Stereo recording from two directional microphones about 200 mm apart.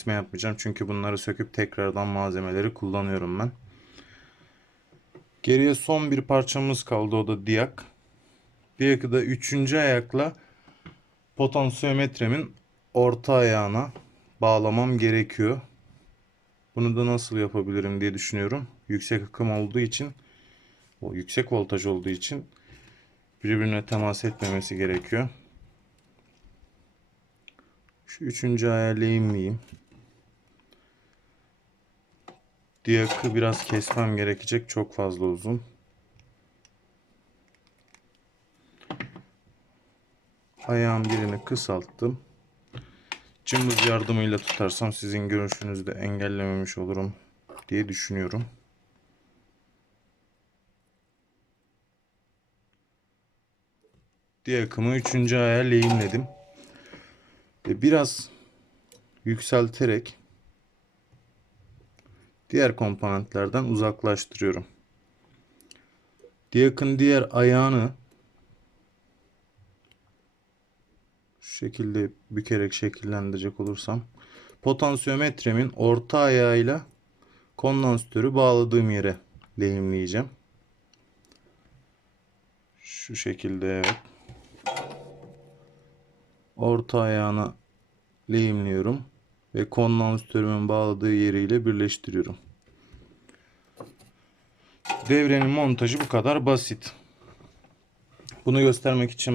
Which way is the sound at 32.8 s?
5° right (ahead or behind).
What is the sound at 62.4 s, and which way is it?
Speech, 20° right (ahead or behind).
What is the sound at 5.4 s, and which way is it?
Speech, 20° right (ahead or behind).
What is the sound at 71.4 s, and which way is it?
Speech, 20° right (ahead or behind).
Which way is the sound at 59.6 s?
20° right (ahead or behind).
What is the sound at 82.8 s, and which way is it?
Speech, 5° right (ahead or behind).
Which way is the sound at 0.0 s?
15° right (ahead or behind).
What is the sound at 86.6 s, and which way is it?
Speech, 25° right (ahead or behind).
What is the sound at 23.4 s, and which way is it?
Speech, 10° right (ahead or behind).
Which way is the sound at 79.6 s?
20° right (ahead or behind).